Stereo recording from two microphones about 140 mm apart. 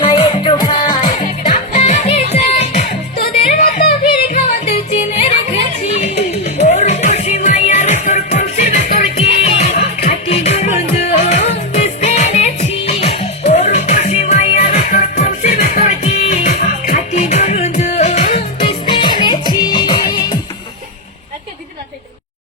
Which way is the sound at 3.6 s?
50° left (ahead or behind).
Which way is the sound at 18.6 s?
35° left (ahead or behind).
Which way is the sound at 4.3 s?
50° left (ahead or behind).